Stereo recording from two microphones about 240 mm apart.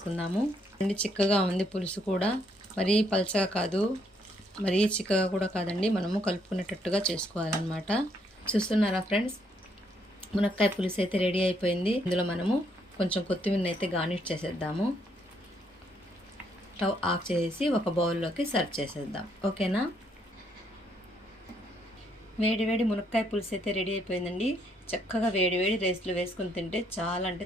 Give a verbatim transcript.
వేసుకుందాము. చిక్కగా ఉంది పులుసు కూడా, మరీ పల్చగా కాదు మరీ చిక్కగా కూడా కాదండి, మనము కలుపుకునేటట్టుగా చేసుకోవాలన్నమాట. చూస్తున్నారా ఫ్రెండ్స్, మునక్కాయ పులుసు అయితే రెడీ అయిపోయింది. ఇందులో మనము కొంచెం కొత్తిమీర అయితే గార్నిష్ చేసేద్దాము. స్టవ్ ఆఫ్ చేసి ఒక బౌల్లోకి సర్వ్ చేసేద్దాం. ఓకేనా, వేడి వేడి మునక్కాయ పులుసు అయితే రెడీ అయిపోయిందండి. చక్కగా వేడి వేడి రైస్లో వేసుకొని తింటే చాలా అంటే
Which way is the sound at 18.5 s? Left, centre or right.
Centre.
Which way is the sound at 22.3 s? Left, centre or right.
Left.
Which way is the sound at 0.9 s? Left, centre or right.
Centre.